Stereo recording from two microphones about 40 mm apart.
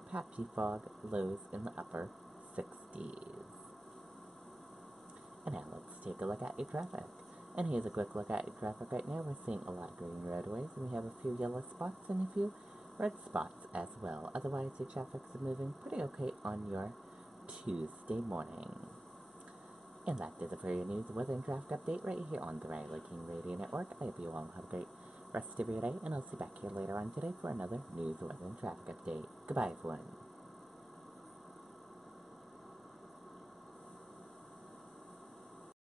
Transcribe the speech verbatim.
Patchy Fog, lows in the upper sixties. And now let's take a look at your traffic. And here's a quick look at your traffic right now. We're seeing a lot of green roadways. We have a few yellow spots and a few red spots as well. Otherwise, your traffic's moving pretty okay on your Tuesday morning. And that is it for your news, weather, and traffic update right here on the Riley King Radio Network. I hope you all have a great rest of your day, and I'll see you back here later on today for another news, weather, and traffic update. Goodbye, everyone.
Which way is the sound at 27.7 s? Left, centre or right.
Centre.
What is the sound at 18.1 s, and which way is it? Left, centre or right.
Speech, right.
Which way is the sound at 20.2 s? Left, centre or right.
Right.